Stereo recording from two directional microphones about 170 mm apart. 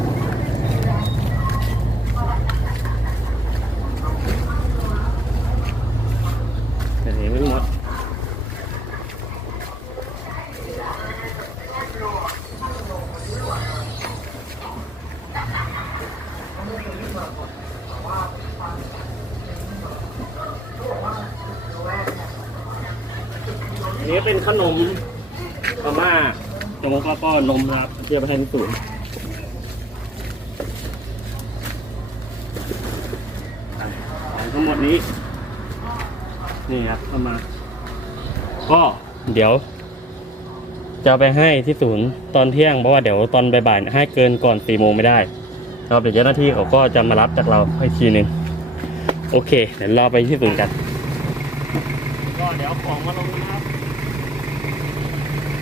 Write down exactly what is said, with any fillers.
แต่นี่มันหมดนี้เป็นขนมพม่าโจ๊กแล้วก็นมครับเทียบไปแทนสูตรทั้งหมดนี้นี่ครับพม่าก็เดี๋ยวจะไปให้ที่ศูนย์ตอนเที่ยงเพราะว่าเดี๋ยวตอนบ่ายๆให้เกินก่อนสี่โมงไม่ได้ครับเดี๋ยวเจ้าหน้าที่เขาก็จะมารับจากเราอีกทีหนึ่งโอเคเดี๋ยวเราไปที่ศูนย์กันก็เดี๋ยวของมาลงนะครับ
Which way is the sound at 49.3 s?
60° left (ahead or behind).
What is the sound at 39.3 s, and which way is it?
Speech, 45° left (ahead or behind).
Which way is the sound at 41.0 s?
40° left (ahead or behind).